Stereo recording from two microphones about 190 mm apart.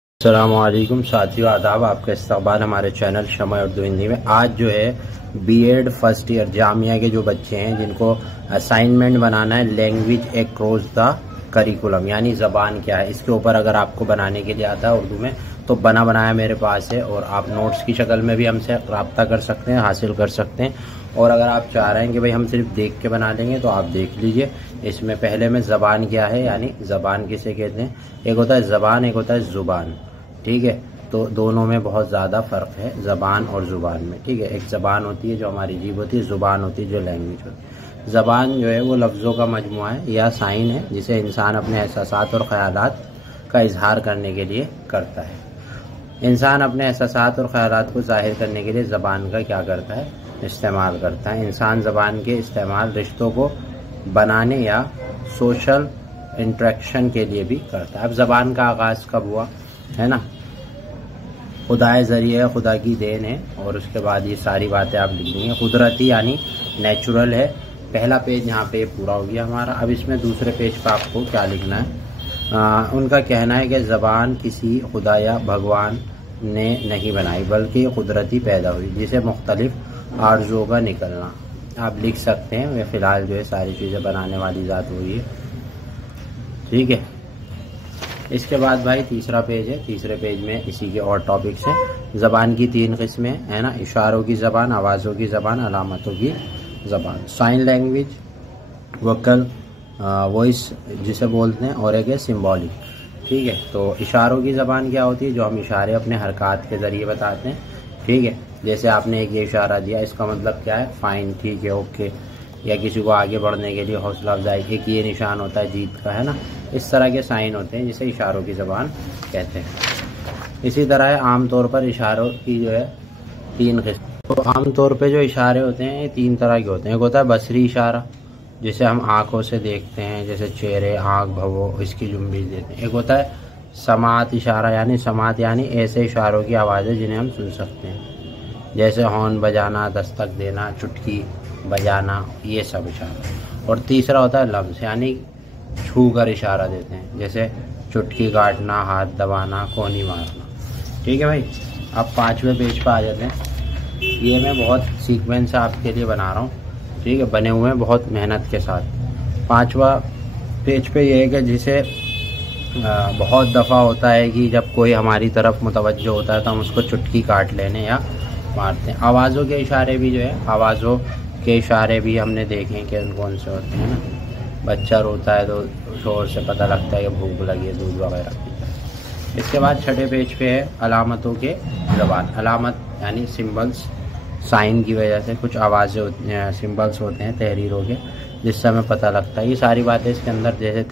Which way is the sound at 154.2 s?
25° right (ahead or behind).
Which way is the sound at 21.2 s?
15° right (ahead or behind).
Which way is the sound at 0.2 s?
Centre (ahead or behind).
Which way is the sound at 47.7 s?
15° right (ahead or behind).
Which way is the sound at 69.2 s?
Centre (ahead or behind).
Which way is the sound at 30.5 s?
15° right (ahead or behind).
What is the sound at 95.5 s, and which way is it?
Speech, 20° right (ahead or behind).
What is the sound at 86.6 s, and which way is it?
Speech, 15° right (ahead or behind).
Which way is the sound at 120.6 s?
15° right (ahead or behind).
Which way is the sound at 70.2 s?
15° right (ahead or behind).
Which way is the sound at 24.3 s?
5° right (ahead or behind).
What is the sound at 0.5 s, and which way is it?
Speech, 10° left (ahead or behind).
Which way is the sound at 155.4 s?
Centre (ahead or behind).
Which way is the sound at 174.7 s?
Centre (ahead or behind).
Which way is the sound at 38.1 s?
5° right (ahead or behind).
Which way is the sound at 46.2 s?
15° right (ahead or behind).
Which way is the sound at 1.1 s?
Centre (ahead or behind).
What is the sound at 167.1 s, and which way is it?
Speech, 5° right (ahead or behind).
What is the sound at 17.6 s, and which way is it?
Speech, 5° right (ahead or behind).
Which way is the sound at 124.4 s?
20° left (ahead or behind).